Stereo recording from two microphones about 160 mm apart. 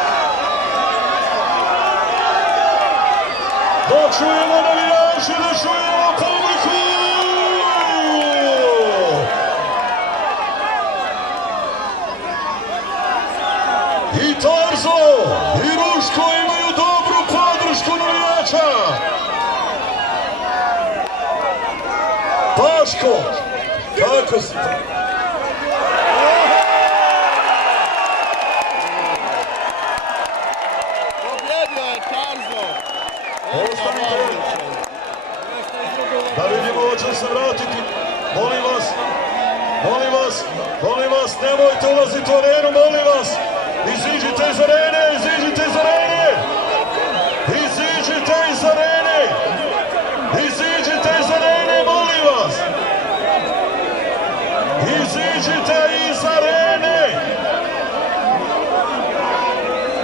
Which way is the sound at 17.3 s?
35° left (ahead or behind).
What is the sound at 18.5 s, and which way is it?
Basketball bounce, 35° left (ahead or behind).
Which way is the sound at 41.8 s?
25° left (ahead or behind).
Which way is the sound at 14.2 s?
30° left (ahead or behind).